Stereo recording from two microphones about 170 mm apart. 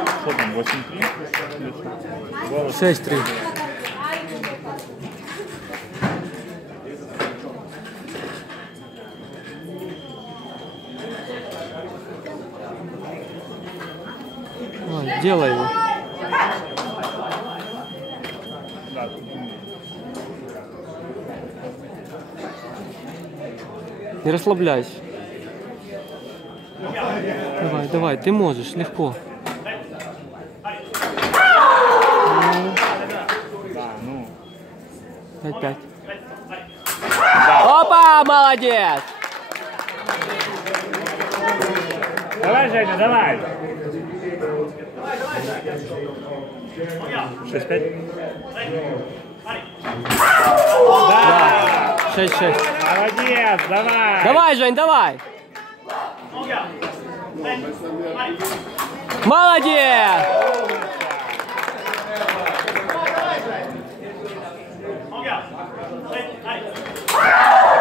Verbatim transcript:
Что там, восемь три? шесть три. Делай его. Да. Не расслабляйся. Давай, давай, ты можешь, легко. Пять-пять. Опа, молодец! Давай, Женя, давай! шесть-пять. Да! шесть-шесть. Молодец, давай! Давай, Жень, давай! Молодец!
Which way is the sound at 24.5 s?
35° right (ahead or behind).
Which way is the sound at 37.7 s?
25° right (ahead or behind).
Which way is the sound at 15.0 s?
Centre (ahead or behind).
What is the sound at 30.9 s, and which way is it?
Music, centre (ahead or behind).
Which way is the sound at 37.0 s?
Centre (ahead or behind).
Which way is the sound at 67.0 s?
Centre (ahead or behind).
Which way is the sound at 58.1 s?
Centre (ahead or behind).